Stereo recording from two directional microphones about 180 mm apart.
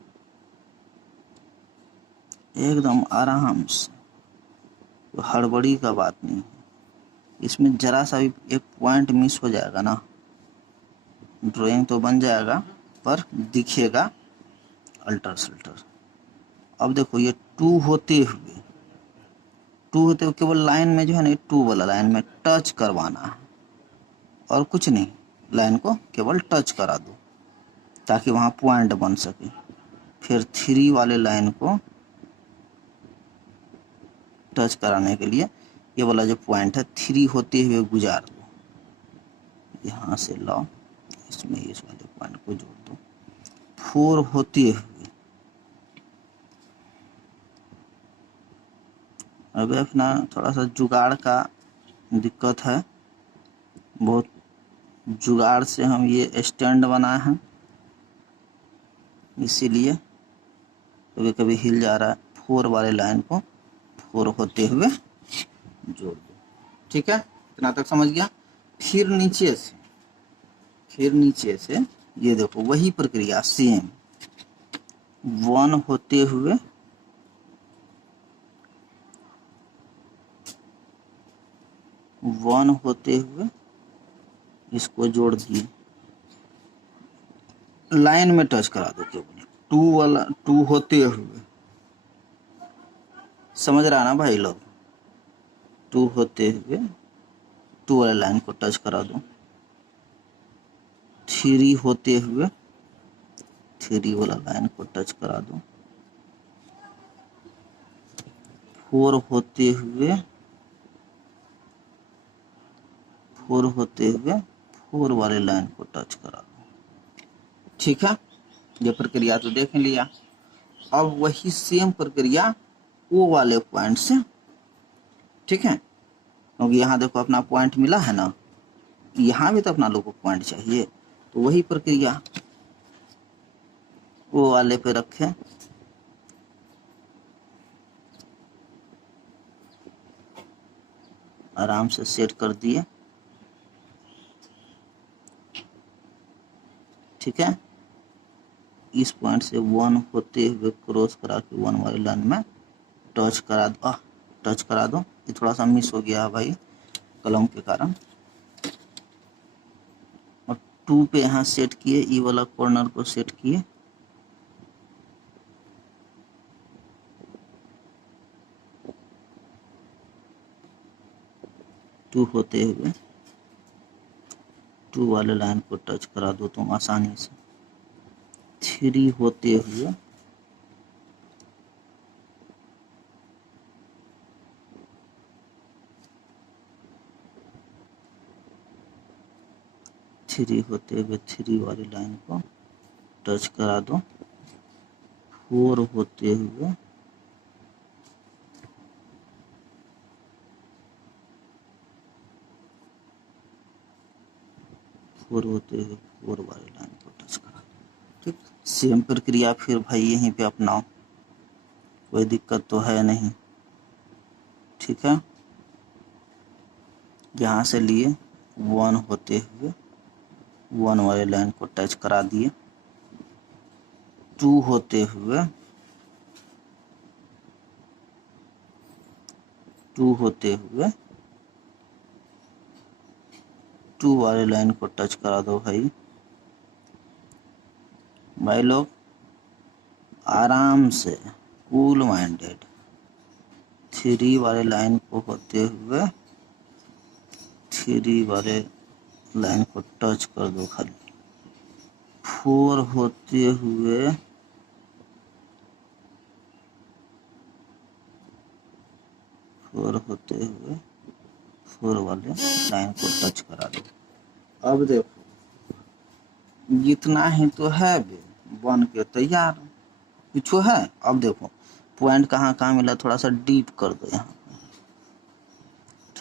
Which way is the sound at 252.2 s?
35° right (ahead or behind).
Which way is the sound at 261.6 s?
40° right (ahead or behind).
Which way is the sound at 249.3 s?
35° right (ahead or behind).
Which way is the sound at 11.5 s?
45° right (ahead or behind).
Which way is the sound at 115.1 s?
40° right (ahead or behind).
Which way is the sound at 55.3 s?
35° right (ahead or behind).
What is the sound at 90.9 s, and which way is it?
Speech, 35° right (ahead or behind).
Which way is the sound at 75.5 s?
35° right (ahead or behind).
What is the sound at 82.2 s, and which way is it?
Speech, 25° right (ahead or behind).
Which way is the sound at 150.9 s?
50° right (ahead or behind).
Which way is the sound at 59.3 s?
45° right (ahead or behind).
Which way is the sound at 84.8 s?
45° right (ahead or behind).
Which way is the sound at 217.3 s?
45° right (ahead or behind).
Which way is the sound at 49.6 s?
35° right (ahead or behind).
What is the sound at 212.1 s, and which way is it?
Speech, 35° right (ahead or behind).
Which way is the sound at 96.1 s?
40° right (ahead or behind).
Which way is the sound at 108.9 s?
30° right (ahead or behind).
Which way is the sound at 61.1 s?
45° right (ahead or behind).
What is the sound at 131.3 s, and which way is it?
Speech, 25° right (ahead or behind).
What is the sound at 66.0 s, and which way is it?
Speech, 35° right (ahead or behind).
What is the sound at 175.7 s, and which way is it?
Speech, 40° right (ahead or behind).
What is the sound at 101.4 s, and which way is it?
Speech, 15° right (ahead or behind).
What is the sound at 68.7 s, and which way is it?
Speech, 15° right (ahead or behind).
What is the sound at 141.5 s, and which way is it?
Speech, 40° right (ahead or behind).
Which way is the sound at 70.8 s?
25° right (ahead or behind).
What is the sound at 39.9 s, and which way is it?
Speech, 45° right (ahead or behind).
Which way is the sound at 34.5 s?
35° right (ahead or behind).